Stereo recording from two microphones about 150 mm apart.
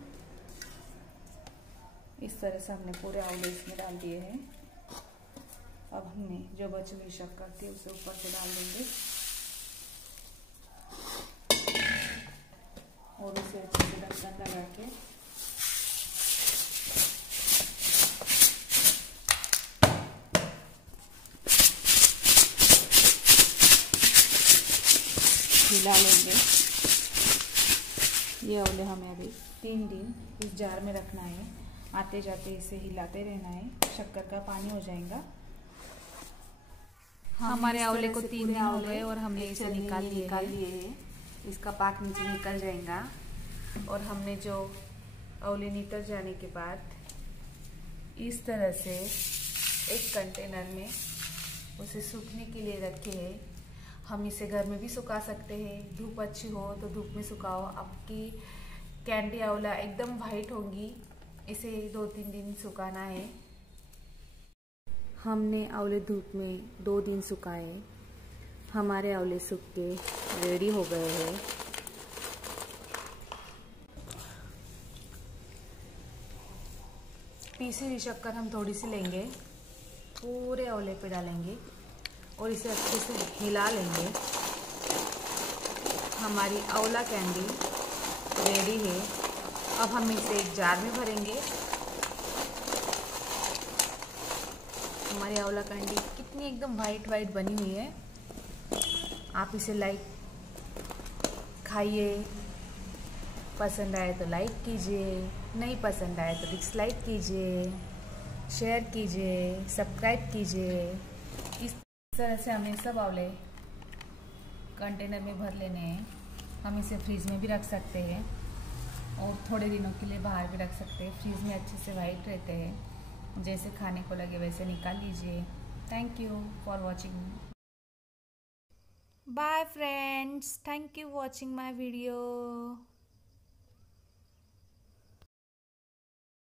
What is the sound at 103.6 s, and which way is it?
Speech, 5° right (ahead or behind).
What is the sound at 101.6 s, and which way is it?
A woman's voice, 10° right (ahead or behind).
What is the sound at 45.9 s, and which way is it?
A woman's voice, 10° left (ahead or behind).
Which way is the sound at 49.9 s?
Centre (ahead or behind).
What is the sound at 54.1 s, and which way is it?
A woman's voice, centre (ahead or behind).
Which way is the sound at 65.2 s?
20° right (ahead or behind).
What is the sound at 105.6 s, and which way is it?
A woman's voice, 5° right (ahead or behind).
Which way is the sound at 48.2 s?
5° left (ahead or behind).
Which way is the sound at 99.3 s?
5° right (ahead or behind).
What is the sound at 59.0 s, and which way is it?
A woman's voice, 5° left (ahead or behind).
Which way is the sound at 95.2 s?
5° right (ahead or behind).